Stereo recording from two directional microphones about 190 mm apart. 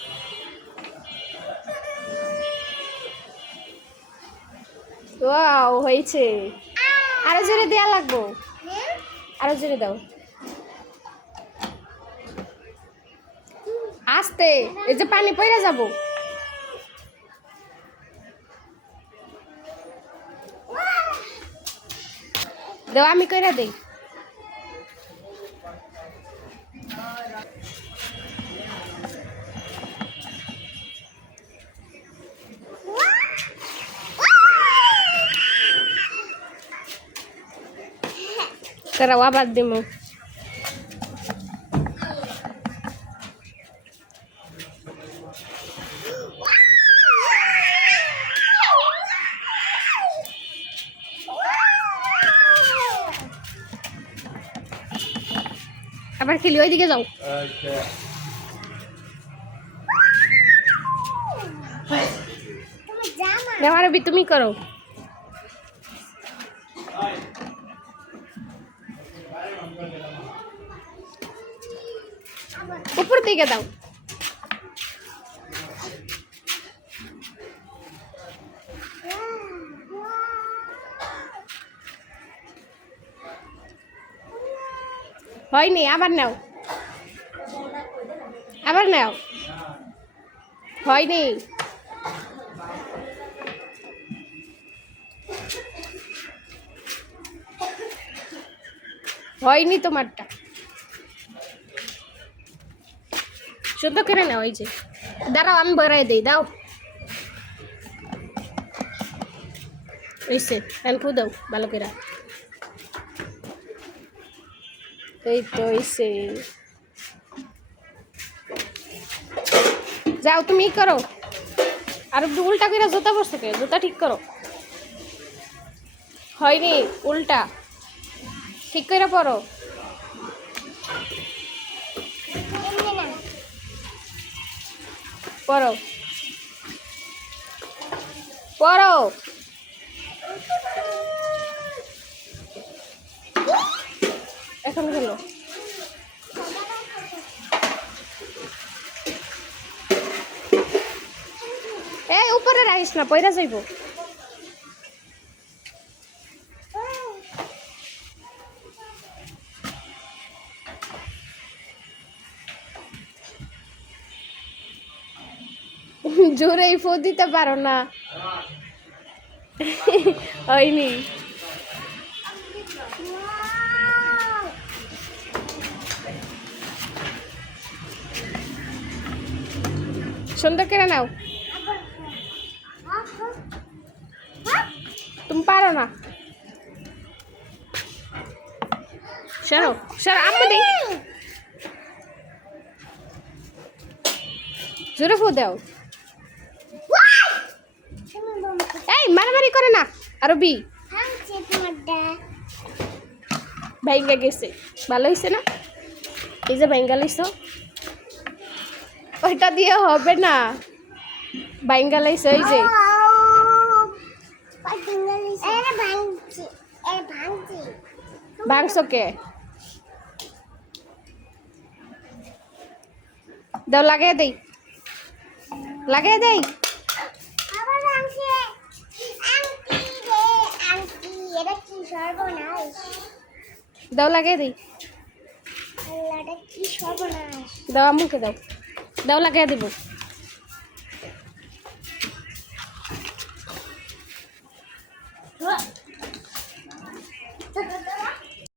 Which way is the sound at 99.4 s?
10° left (ahead or behind).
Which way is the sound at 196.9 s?
5° left (ahead or behind).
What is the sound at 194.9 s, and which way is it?
A woman's voice, 10° left (ahead or behind).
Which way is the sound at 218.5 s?
15° left (ahead or behind).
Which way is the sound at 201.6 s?
40° left (ahead or behind).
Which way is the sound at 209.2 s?
5° left (ahead or behind).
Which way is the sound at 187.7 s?
60° right (ahead or behind).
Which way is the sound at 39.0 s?
5° left (ahead or behind).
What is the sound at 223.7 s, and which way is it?
A child's voice, 10° left (ahead or behind).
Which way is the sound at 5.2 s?
10° left (ahead or behind).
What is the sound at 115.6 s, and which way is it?
Speech, 5° left (ahead or behind).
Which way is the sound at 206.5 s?
20° left (ahead or behind).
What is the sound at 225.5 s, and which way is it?
A woman's voice, 5° right (ahead or behind).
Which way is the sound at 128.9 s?
10° left (ahead or behind).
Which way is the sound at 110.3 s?
15° left (ahead or behind).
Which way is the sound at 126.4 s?
10° left (ahead or behind).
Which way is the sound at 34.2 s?
5° right (ahead or behind).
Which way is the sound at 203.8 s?
10° left (ahead or behind).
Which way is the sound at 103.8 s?
15° left (ahead or behind).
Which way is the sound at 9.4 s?
15° left (ahead or behind).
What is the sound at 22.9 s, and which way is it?
Speech, 15° left (ahead or behind).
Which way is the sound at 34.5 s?
15° right (ahead or behind).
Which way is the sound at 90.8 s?
10° left (ahead or behind).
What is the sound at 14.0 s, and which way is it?
A woman's voice, 10° left (ahead or behind).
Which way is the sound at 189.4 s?
15° left (ahead or behind).